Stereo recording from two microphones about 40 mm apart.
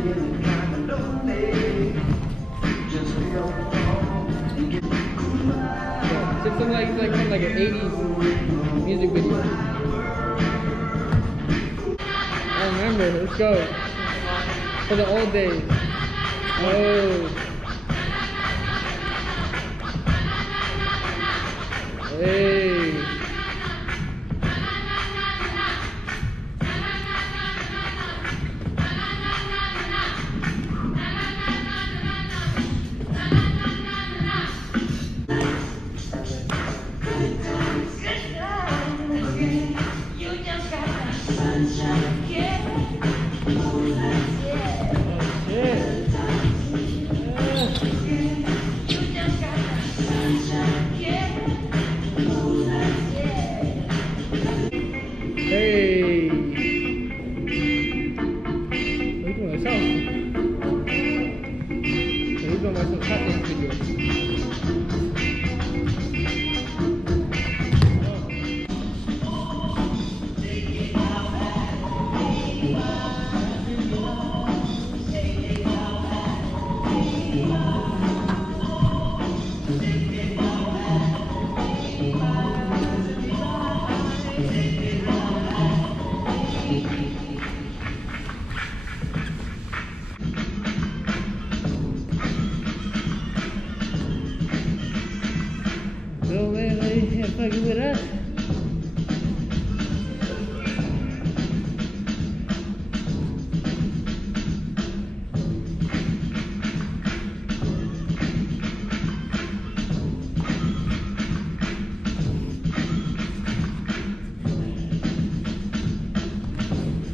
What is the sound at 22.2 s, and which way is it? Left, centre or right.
Speech, centre.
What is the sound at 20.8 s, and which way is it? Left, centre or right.
Music, centre.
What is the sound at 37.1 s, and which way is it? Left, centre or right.
Music, centre.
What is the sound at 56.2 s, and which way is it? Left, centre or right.
Music, centre.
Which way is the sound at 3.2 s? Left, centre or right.
Centre.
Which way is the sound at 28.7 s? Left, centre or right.
Centre.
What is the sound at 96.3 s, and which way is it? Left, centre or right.
Music, left.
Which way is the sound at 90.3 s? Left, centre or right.
Centre.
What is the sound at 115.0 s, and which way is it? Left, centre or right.
Music, centre.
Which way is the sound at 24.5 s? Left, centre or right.
Centre.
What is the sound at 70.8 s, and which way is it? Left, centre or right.
Music, centre.